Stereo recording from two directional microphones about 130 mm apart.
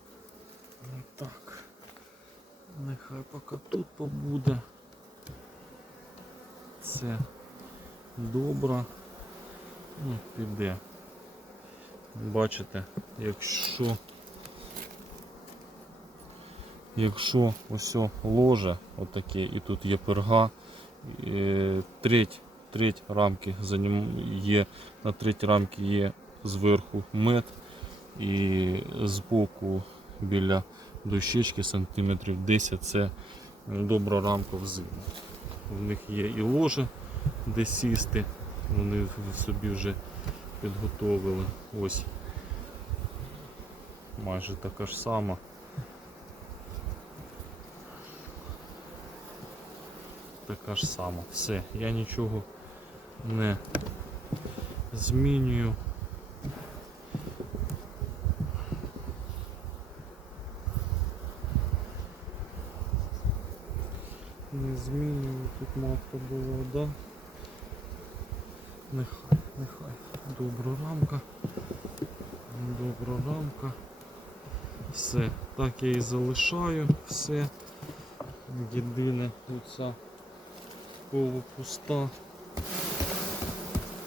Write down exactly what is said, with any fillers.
Так, нехай поки тут побуде. Це добре. Ну, піде. Бачите, якщо якщо ось ложе отаке, і тут є перга, і треть, треть рамки є, на треть рамки є зверху мед, і збоку біля дощечки сантиметрів десять це добра рамка взиму. В них є і ложе, де сісти, вони собі вже підготовили. Ось майже така ж сама. Така ж сама. Все, я нічого не змінюю. Не змінюю, тут матка була, да? Нехай, нехай. Добра рамка. Добра рамка. Все. Так я і залишаю. Все. Єдине оця полупуста.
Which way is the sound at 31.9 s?
60° right (ahead or behind).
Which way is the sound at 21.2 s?
45° right (ahead or behind).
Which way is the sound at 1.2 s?
15° right (ahead or behind).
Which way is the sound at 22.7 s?
40° right (ahead or behind).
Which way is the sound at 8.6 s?
15° right (ahead or behind).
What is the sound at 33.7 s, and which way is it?
Speech, 20° right (ahead or behind).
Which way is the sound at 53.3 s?
20° right (ahead or behind).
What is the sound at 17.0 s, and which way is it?
Speech, 40° right (ahead or behind).